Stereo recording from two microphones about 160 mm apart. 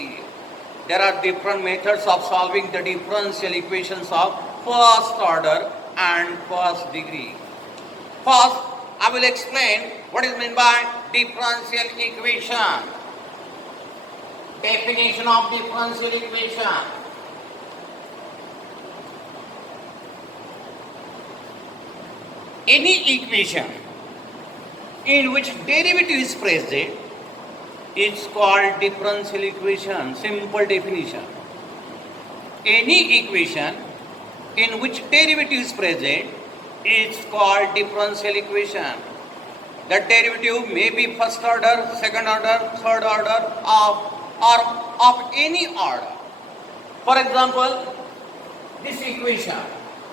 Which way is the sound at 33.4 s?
5° right (ahead or behind).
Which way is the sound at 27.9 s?
Centre (ahead or behind).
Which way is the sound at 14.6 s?
20° left (ahead or behind).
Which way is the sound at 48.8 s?
20° left (ahead or behind).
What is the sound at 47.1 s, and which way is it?
A man's voice, centre (ahead or behind).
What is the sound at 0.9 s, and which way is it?
A man's voice, centre (ahead or behind).